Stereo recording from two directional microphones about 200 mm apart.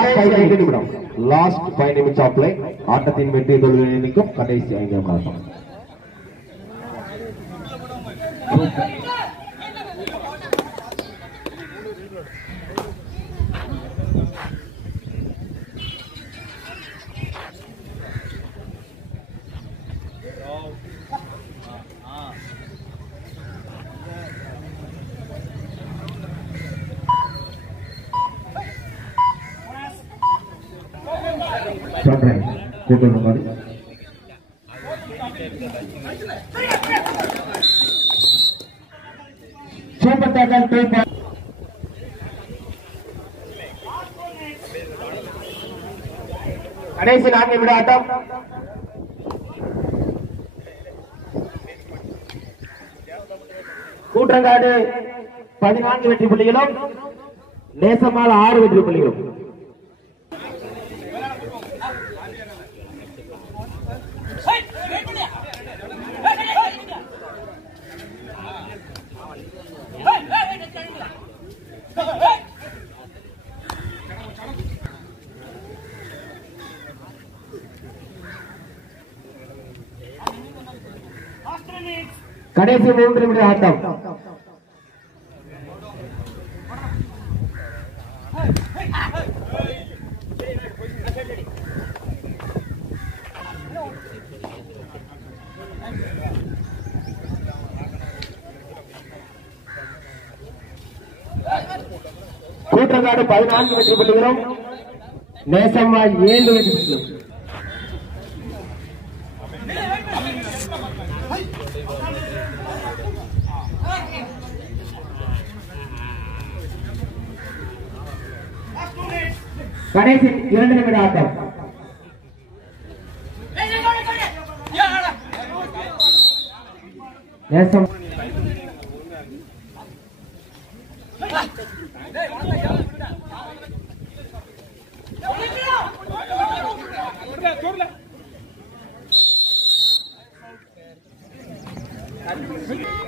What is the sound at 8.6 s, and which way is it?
Speech, centre (ahead or behind).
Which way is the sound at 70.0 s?
10° right (ahead or behind).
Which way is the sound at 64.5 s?
10° right (ahead or behind).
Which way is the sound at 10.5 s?
30° left (ahead or behind).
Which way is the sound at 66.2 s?
10° right (ahead or behind).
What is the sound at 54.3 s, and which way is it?
A man's voice, 15° left (ahead or behind).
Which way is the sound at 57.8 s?
5° left (ahead or behind).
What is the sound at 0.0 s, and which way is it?
A man's voice, 20° left (ahead or behind).